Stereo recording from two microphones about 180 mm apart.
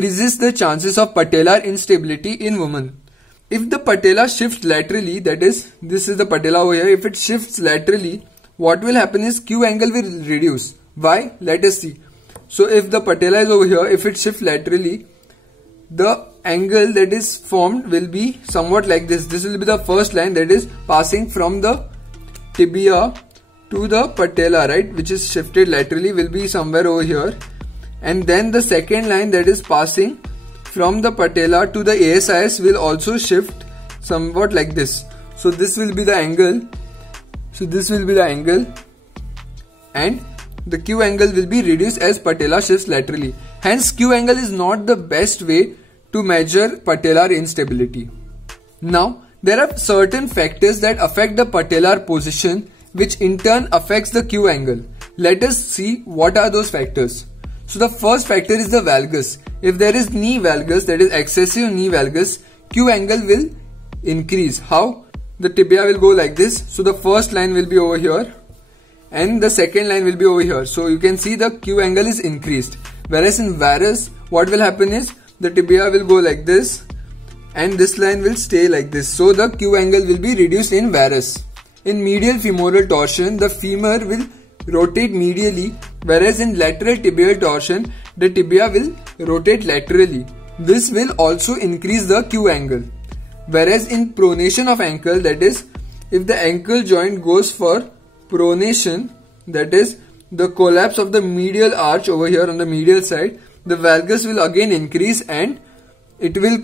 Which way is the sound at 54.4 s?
15° left (ahead or behind).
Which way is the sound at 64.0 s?
10° left (ahead or behind).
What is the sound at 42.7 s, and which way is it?
Speech, 10° left (ahead or behind).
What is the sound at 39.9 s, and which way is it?
Speech, 5° left (ahead or behind).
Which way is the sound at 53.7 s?
Centre (ahead or behind).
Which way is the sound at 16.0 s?
10° left (ahead or behind).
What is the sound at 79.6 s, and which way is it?
Speech, 20° left (ahead or behind).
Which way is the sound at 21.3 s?
15° left (ahead or behind).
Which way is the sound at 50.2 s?
15° left (ahead or behind).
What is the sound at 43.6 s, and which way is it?
Speech, centre (ahead or behind).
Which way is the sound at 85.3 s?
15° left (ahead or behind).